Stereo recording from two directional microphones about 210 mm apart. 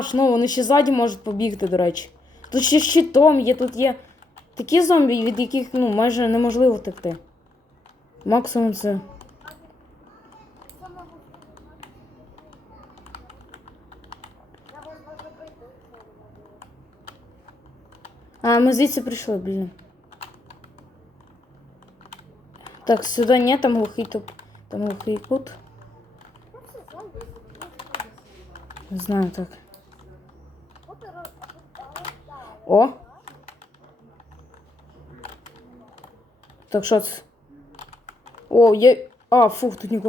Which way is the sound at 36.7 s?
20° left (ahead or behind).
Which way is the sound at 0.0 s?
20° left (ahead or behind).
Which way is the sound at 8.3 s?
15° left (ahead or behind).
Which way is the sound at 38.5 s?
15° left (ahead or behind).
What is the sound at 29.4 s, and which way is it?
Speech, 15° left (ahead or behind).